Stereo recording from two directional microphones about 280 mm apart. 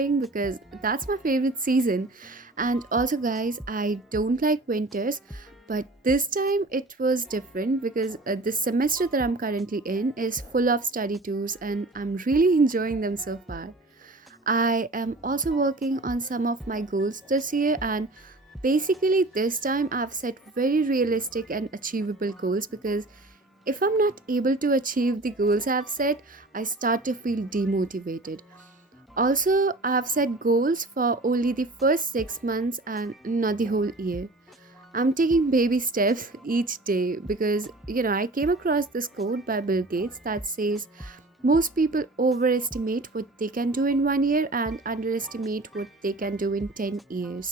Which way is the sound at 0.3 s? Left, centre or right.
Right.